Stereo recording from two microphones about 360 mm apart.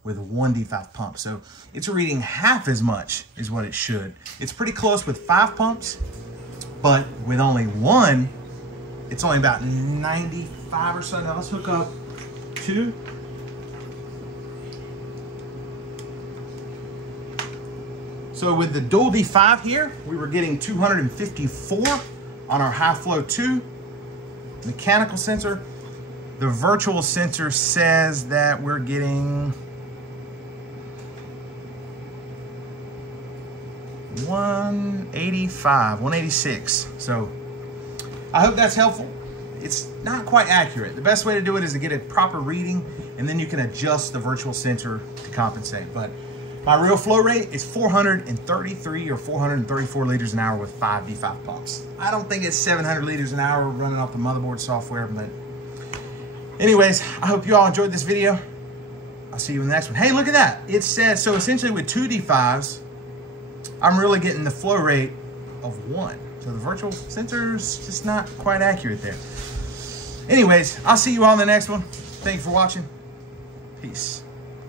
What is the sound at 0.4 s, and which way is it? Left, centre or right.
Speech, centre.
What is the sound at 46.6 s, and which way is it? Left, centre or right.
A man's voice, centre.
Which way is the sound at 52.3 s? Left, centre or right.
Centre.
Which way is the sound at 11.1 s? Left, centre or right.
Right.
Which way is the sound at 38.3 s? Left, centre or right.
Centre.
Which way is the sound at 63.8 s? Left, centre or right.
Centre.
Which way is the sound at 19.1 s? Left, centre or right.
Centre.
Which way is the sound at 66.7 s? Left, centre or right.
Centre.